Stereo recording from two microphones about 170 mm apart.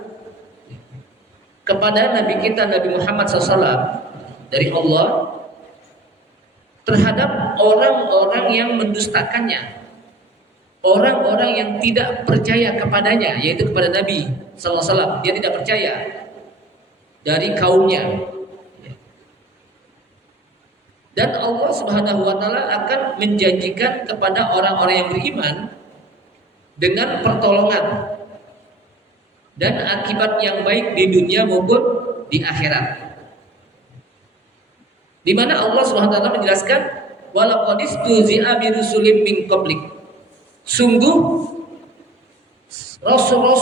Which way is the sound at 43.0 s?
65° right (ahead or behind).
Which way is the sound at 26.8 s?
65° right (ahead or behind).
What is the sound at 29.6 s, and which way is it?
A man's voice, 70° right (ahead or behind).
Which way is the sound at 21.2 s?
65° right (ahead or behind).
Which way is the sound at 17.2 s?
70° right (ahead or behind).